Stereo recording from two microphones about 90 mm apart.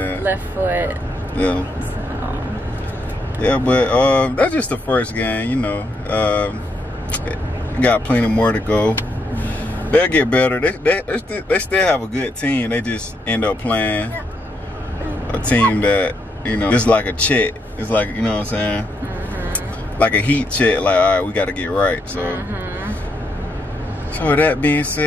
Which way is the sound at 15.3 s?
15° left (ahead or behind).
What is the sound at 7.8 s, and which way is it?
Speech, 15° left (ahead or behind).